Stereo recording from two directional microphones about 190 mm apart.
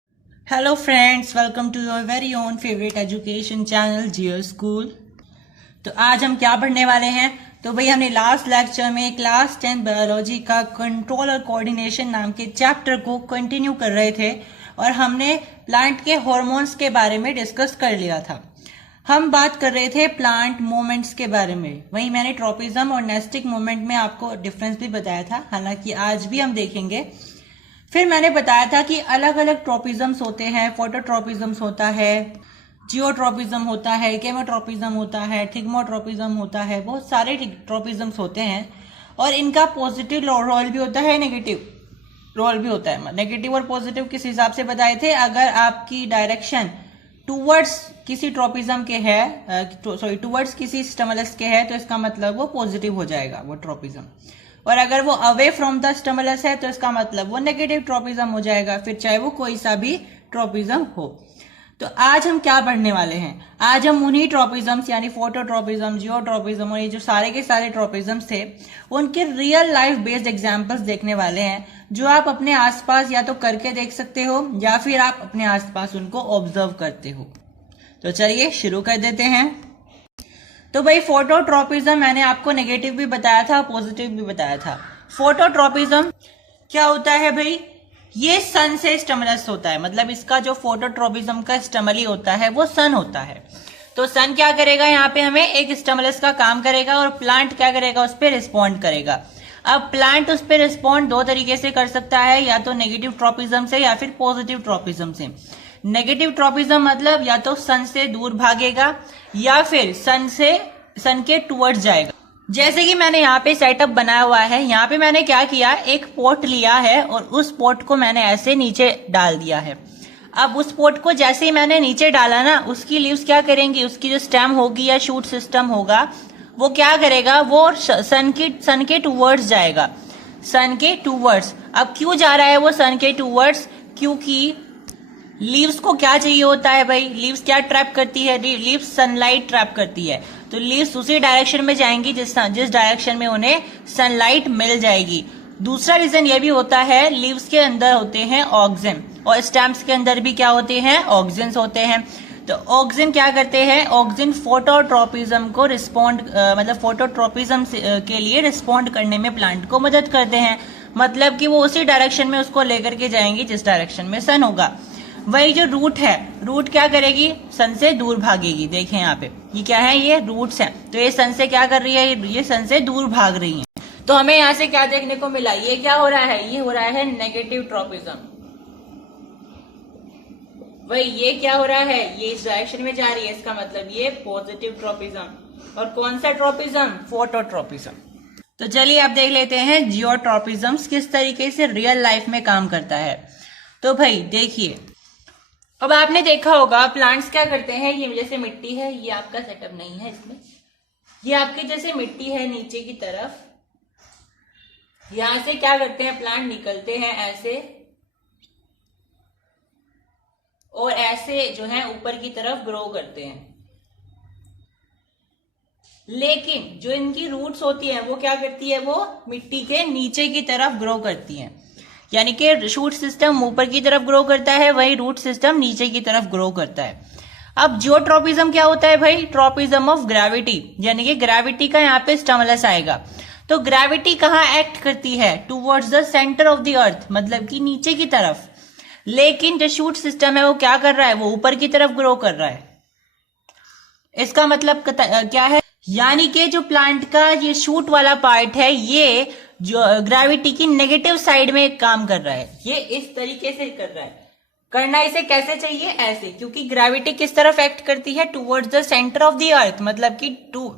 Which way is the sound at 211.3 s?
20° left (ahead or behind).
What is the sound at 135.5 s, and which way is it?
A woman's voice, 10° right (ahead or behind).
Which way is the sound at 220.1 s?
Centre (ahead or behind).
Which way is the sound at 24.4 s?
5° right (ahead or behind).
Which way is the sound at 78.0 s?
10° right (ahead or behind).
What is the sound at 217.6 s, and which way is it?
Speech, 25° left (ahead or behind).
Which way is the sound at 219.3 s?
15° left (ahead or behind).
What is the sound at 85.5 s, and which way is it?
A woman's voice, 15° right (ahead or behind).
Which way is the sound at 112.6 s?
Centre (ahead or behind).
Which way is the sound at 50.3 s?
10° right (ahead or behind).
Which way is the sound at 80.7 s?
10° right (ahead or behind).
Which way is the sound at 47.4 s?
10° right (ahead or behind).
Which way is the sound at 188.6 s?
15° right (ahead or behind).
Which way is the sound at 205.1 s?
20° left (ahead or behind).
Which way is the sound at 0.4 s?
5° right (ahead or behind).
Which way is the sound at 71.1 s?
10° right (ahead or behind).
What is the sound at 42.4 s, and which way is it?
Speech, 10° right (ahead or behind).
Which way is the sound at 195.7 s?
5° right (ahead or behind).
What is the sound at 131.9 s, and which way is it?
A woman's voice, centre (ahead or behind).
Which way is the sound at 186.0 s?
30° left (ahead or behind).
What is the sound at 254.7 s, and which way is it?
A woman's voice, 10° left (ahead or behind).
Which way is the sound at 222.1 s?
Centre (ahead or behind).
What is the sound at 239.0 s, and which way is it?
A woman's voice, centre (ahead or behind).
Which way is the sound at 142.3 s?
5° right (ahead or behind).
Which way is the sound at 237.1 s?
10° right (ahead or behind).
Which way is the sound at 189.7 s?
10° right (ahead or behind).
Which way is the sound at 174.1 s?
5° right (ahead or behind).